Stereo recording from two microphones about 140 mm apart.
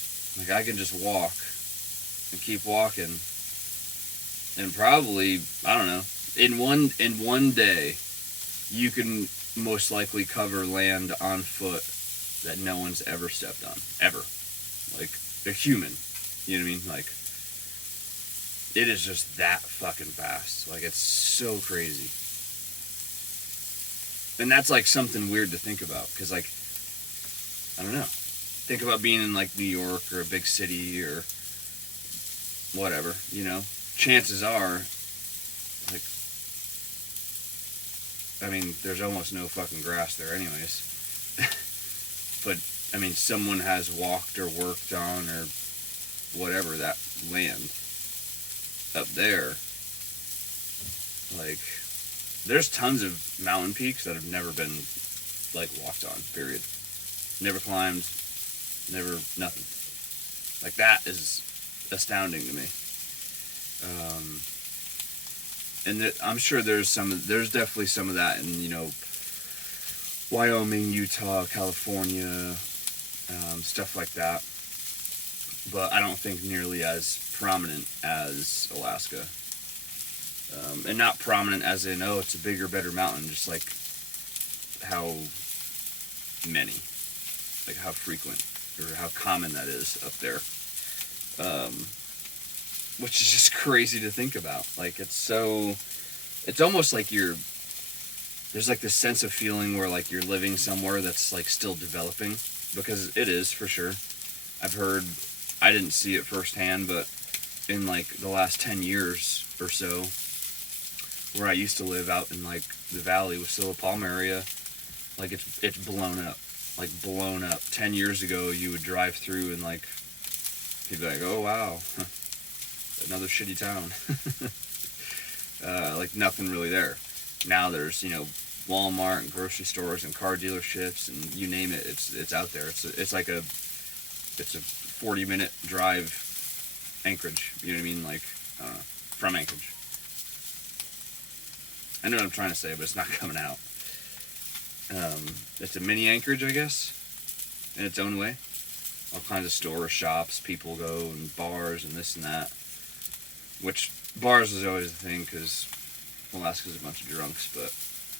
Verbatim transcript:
Like, I can just walk and keep walking. And probably, I don't know, in one in one day, you can most likely cover land on foot that no one's ever stepped on. Ever. Like, a human. You know what I mean? Like, it is just that fucking fast. Like, it's so crazy. And that's, like, something weird to think about. Because, like, I don't know. Think about being in, like, New York or a big city or whatever, you know? Chances are, like, I mean, there's almost no fucking grass there anyways. But, I mean, someone has walked or worked on or whatever that land up there. Like, there's tons of mountain peaks that have never been, like, walked on, period. Never climbed, never, nothing. Like, that is astounding to me. Um, and there, I'm sure there's some, there's definitely some of that in, you know, Wyoming, Utah, California, um, stuff like that. But I don't think nearly as prominent as Alaska. Um, and not prominent as in, oh, it's a bigger, better mountain, just like how many, like how frequent or how common that is up there. Um, which is just crazy to think about. Like, it's so, it's almost like you're, there's like this sense of feeling where like you're living somewhere that's like still developing, because it is for sure. I've heard, I didn't see it firsthand, but in like the last ten years or so, where I used to live out in like the valley, Wasilla Palm area, like it's it's blown up, like blown up. Ten years ago, you would drive through and like you'd be like, oh wow, another shitty town. uh, like nothing really there. Now there's, you know, Walmart and grocery stores and car dealerships and you name it, it's it's out there. It's a, it's like a it's a forty minute drive, Anchorage. You know what I mean? Like I don't know, from Anchorage. I know what I'm trying to say, but it's not coming out. Um, it's a mini Anchorage, I guess, in its own way. All kinds of stores, shops, people go, and bars, and this and that. Which, bars is always the thing, because Alaska's a bunch of drunks, but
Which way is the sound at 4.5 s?
15° right (ahead or behind).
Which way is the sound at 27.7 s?
10° right (ahead or behind).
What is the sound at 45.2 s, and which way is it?
Frying, 10° right (ahead or behind).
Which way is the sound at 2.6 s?
15° right (ahead or behind).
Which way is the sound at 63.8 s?
15° right (ahead or behind).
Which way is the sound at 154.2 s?
15° right (ahead or behind).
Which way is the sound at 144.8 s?
10° right (ahead or behind).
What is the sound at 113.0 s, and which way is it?
Speech, 15° right (ahead or behind).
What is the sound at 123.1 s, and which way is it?
Speech, 10° right (ahead or behind).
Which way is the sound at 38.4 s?
10° right (ahead or behind).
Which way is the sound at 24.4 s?
15° right (ahead or behind).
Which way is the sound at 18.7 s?
15° right (ahead or behind).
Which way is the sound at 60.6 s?
15° right (ahead or behind).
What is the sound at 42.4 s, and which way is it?
Speech, 15° right (ahead or behind).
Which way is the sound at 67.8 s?
15° right (ahead or behind).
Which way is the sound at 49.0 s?
15° right (ahead or behind).